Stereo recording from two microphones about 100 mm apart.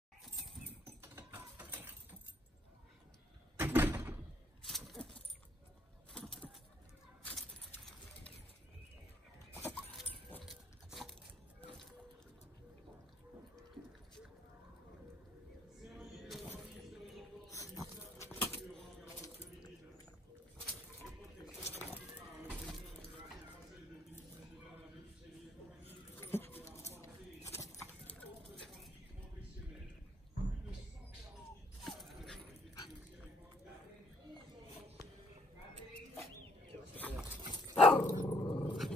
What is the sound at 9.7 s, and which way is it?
Dog, 15° left (ahead or behind).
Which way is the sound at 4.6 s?
5° left (ahead or behind).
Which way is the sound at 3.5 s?
20° right (ahead or behind).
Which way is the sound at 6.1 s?
5° left (ahead or behind).